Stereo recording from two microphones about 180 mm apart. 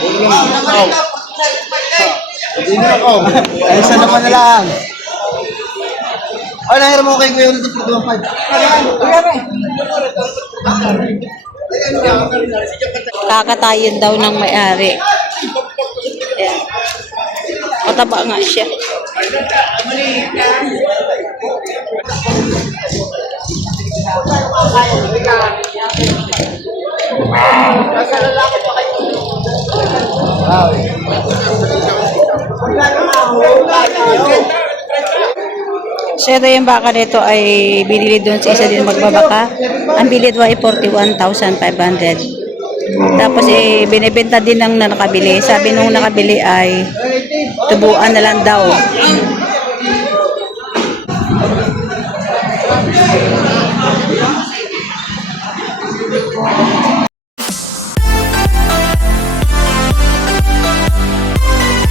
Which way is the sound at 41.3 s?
10° left (ahead or behind).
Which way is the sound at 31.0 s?
65° left (ahead or behind).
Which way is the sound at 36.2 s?
10° left (ahead or behind).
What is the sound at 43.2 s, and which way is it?
A man's voice, 10° left (ahead or behind).